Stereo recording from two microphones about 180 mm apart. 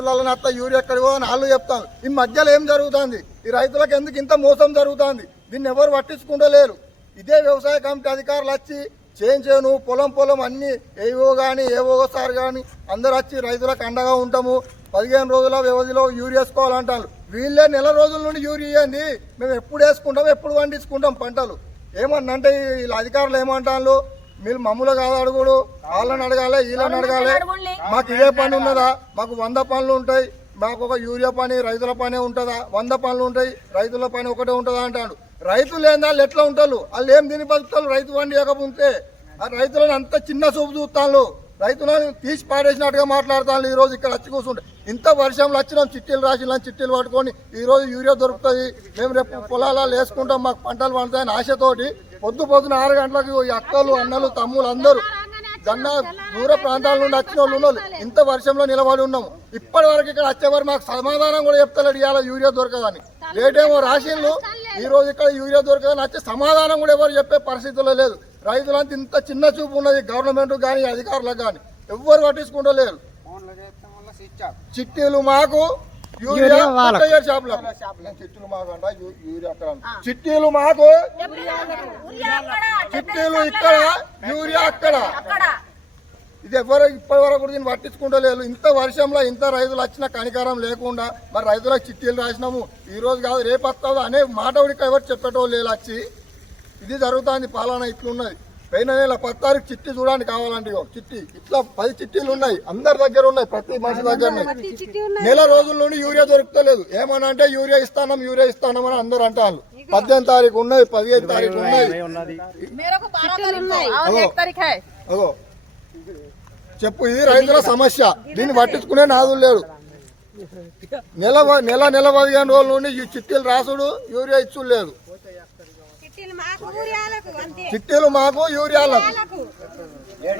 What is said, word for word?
Urea ఎక్కడికో అని వాళ్ళు చెప్తాను. ఈ మధ్యలో ఏం జరుగుతుంది, ఈ రైతులకు ఎందుకు ఇంత మోసం జరుగుతుంది, దీన్ని ఎవరు పట్టించుకుంటలేరు. ఇదే వ్యవసాయ కమిటీ అధికారులు వచ్చి చేయించాను పొలం పొలం అన్ని ఏవో కానీ ఏవో సార్ కానీ అందరు వచ్చి రైతులకు అండగా ఉంటాము, పదిహేను రోజుల వ్యవధిలో యూరియా వేసుకోవాలంటారు. వీళ్ళే నెల రోజుల నుండి యూరియా ఇవ్వండి, మేము ఎప్పుడు వేసుకుంటాం ఎప్పుడు పండించుకుంటాం పంటలు. ఏమన్నంటే వీళ్ళ అధికారులు ఏమంటారు, మీరు మమ్మల్ని కాదు అడుగుడు, వాళ్ళని అడగాలి వీళ్ళని అడగాలి, మాకు ఇదే పని ఉన్నదా, మాకు వంద పనులు ఉంటాయి, మాకు ఒక యూరియా పని రైతుల పని ఉంటుందా, వంద పనులు ఉంటాయి రైతుల పని ఒకటే ఉంటుందా అంటాడు. రైతులు ఏందా వాళ్ళు ఎట్లా ఉంటారు, వాళ్ళు ఏం తిని బతుకుతారు రైతు పండి ఇవ్వకపోతే. ఆ రైతులను అంత చిన్న చూపు చూస్తాను, రైతులను తీసి పాడేసినట్టుగా మాట్లాడతాను. ఈ రోజు ఇక్కడ వచ్చి కూర్చుంటే ఇంత వర్షంలో వచ్చినాం, చిట్టీలు రాసిన చిట్టీలు పట్టుకొని ఈ రోజు యూరియా దొరుకుతుంది, మేము రేపు పొలాలు వేసుకుంటాం, మాకు పంటలు పండుతాయని ఆశతోటి పొద్దు పొద్దున ఆరు గంటలకు ఈ అక్కలు అన్నలు తమ్ములు అందరూ జన్న దూర ప్రాంతాల నుండి వచ్చిన వాళ్ళు ఉన్నారు. ఇంత వర్షంలో నిలబడి ఉన్నాము. ఇప్పటి వరకు ఇక్కడ వచ్చేవారు మాకు సమాధానం కూడా చెప్తలేడు ఇవాళ యూరియా దొరకదని. రేటేమో రాసిండ్లు, ఈ రోజు ఇక్కడ యూరియా దొరకదని వచ్చే సమాధానం కూడా ఎవరు చెప్పే పరిస్థితుల్లో లేదు. రైతులంతా ఇంత చిన్న చూపు ఉన్నది గవర్నమెంట్ కానీ అధికారులకు కానీ, ఎవ్వరు పట్టించుకుంటూ లేరు. చిట్టీలు మాకు యూరియా షాపులకు చిట్టీలు మాకు అంట యూరియా అక్కడ చిట్టీలు మాకు చిట్టీలు ఇక్కడ యూరియా అక్కడ. ఇది ఎవరు ఇప్పటి వరకు కూడా దీన్ని పట్టించుకుంటలేదు. ఇంత వర్షంలో ఇంత రైతులు వచ్చిన కనికారం లేకుండా మరి రైతులకు చిట్టీలు రాసినాము, ఈ రోజు కాదు రేపు వస్తావు అనే మాట ఉడిక ఎవరు చెప్పేటోళ్ళు లేదు వచ్చి. ఇది జరుగుతుంది పాలన ఇట్లున్నది. పోయిన నెల పది తారీఖు చిట్టి చూడండి కావాలంటే చిట్టి ఇట్లా పది చిట్టీలు ఉన్నాయి, అందరి దగ్గర ఉన్నాయి, ప్రతి మనిషి దగ్గర ఉన్నాయి. నెల రోజుల నుండి యూరియా దొరుకుతలేదు. ఏమన్నా అంటే యూరియా ఇస్తానం యూరియా ఇస్తానం అని అందరు అంటారు. పద్దెనిమిది తారీఖు ఉన్నది, పదిహేను తారీఖు ఉన్నది. అదో చెప్పు, ఇది రైతుల సమస్య, దీన్ని పట్టించుకునే నాదులు లేడు. నెల నెల నెల పదిహేను రోజుల నుండి ఈ చిట్టీలు రాసుడు యూరియా ఇచ్చుడు లేదు. చిట్టీలు మాకు యూరియాలకు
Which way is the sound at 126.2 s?
55° right (ahead or behind).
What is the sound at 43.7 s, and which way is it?
A man's voice, 5° left (ahead or behind).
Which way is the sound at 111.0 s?
35° left (ahead or behind).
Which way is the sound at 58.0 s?
Centre (ahead or behind).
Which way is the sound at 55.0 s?
20° right (ahead or behind).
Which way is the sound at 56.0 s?
10° right (ahead or behind).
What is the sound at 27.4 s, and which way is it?
Speech, 10° right (ahead or behind).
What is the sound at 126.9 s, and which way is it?
Speech, 55° right (ahead or behind).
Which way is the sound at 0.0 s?
Centre (ahead or behind).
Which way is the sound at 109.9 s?
25° left (ahead or behind).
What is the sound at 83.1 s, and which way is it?
Speech, centre (ahead or behind).